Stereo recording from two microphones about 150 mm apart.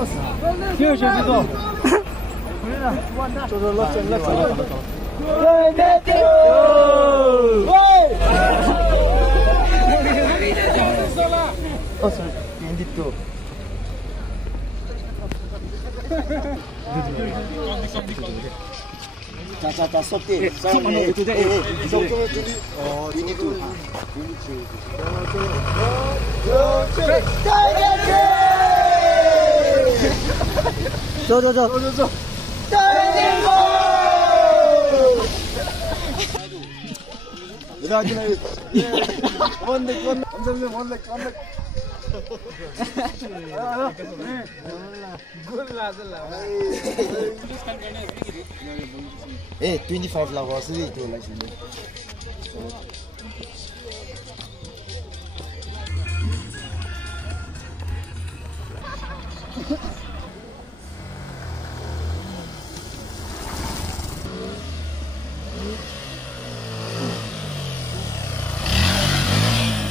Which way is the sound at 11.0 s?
55° right (ahead or behind).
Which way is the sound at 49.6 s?
40° right (ahead or behind).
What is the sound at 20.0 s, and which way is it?
Speech, 90° right.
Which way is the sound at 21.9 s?
40° right (ahead or behind).